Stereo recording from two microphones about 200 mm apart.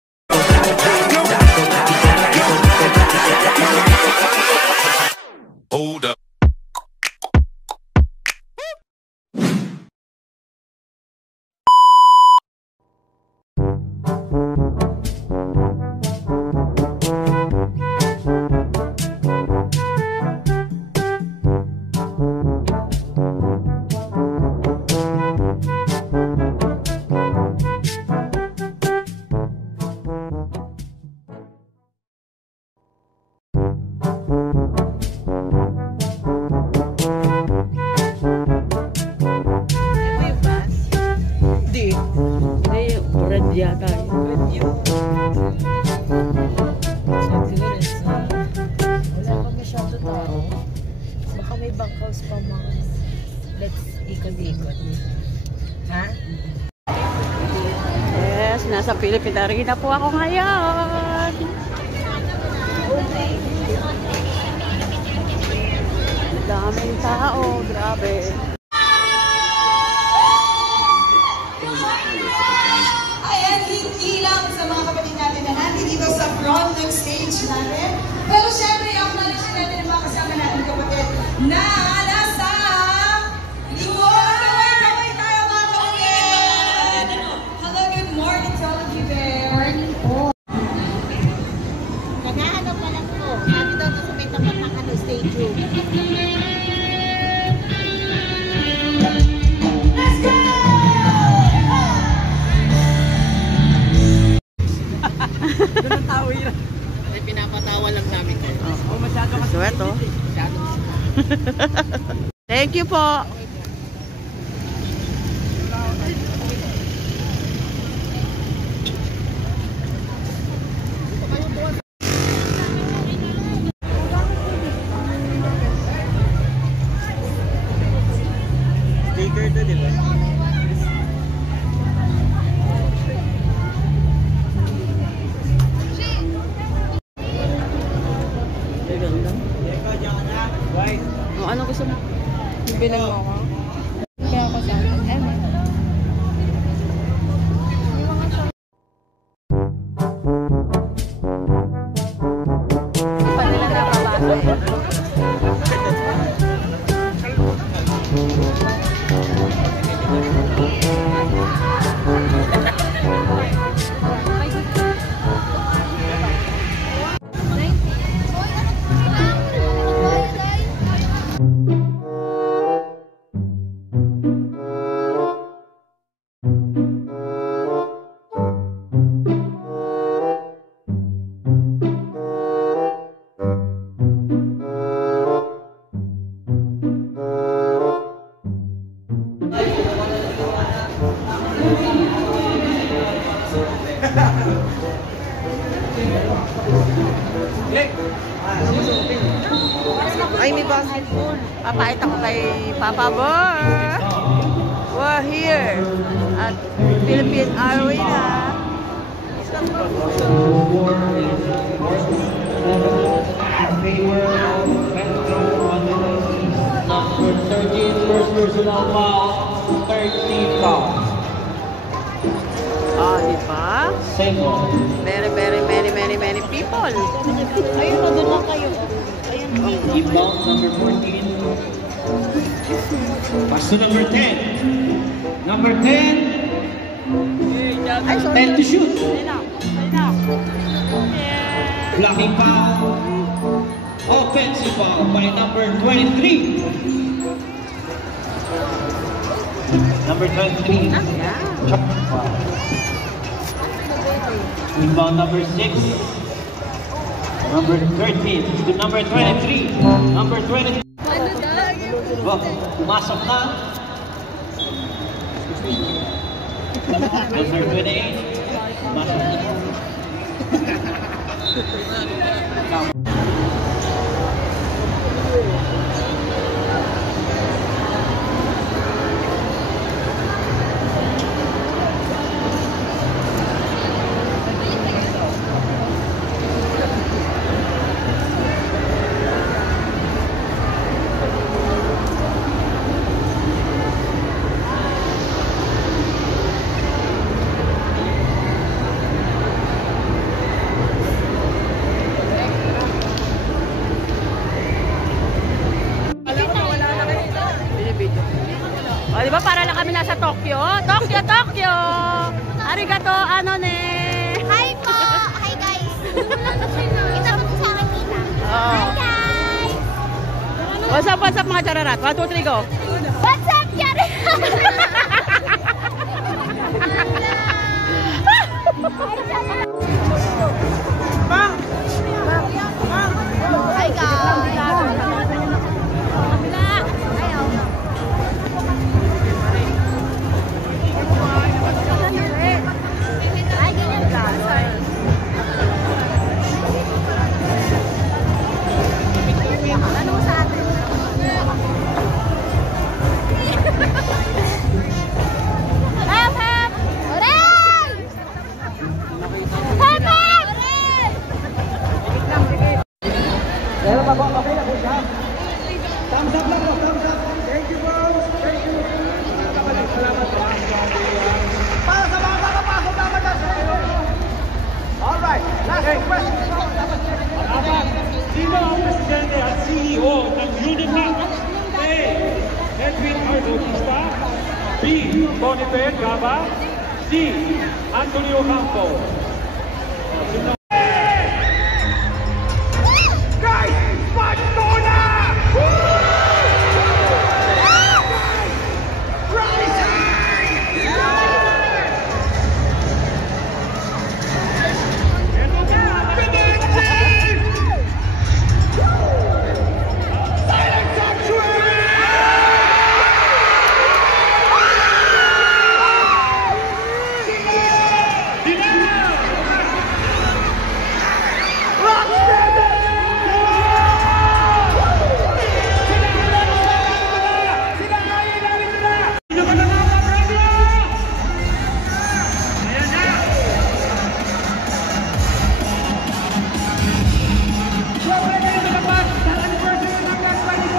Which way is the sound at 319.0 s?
Centre (ahead or behind).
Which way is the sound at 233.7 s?
65° left (ahead or behind).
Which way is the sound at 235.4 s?
60° left (ahead or behind).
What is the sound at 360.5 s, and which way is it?
Run, 25° right (ahead or behind).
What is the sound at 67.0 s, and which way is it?
Speech, 10° right (ahead or behind).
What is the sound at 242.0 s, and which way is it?
Speech, 60° left (ahead or behind).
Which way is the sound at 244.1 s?
65° left (ahead or behind).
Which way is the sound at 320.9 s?
5° left (ahead or behind).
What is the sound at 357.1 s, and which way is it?
Music, 20° left (ahead or behind).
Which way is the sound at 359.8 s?
5° left (ahead or behind).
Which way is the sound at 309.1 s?
Centre (ahead or behind).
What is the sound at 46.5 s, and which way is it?
Music, centre (ahead or behind).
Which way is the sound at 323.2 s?
10° left (ahead or behind).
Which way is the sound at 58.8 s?
10° right (ahead or behind).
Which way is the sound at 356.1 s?
Centre (ahead or behind).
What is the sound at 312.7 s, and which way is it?
Speech, 5° left (ahead or behind).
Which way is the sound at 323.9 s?
Centre (ahead or behind).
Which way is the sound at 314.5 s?
15° right (ahead or behind).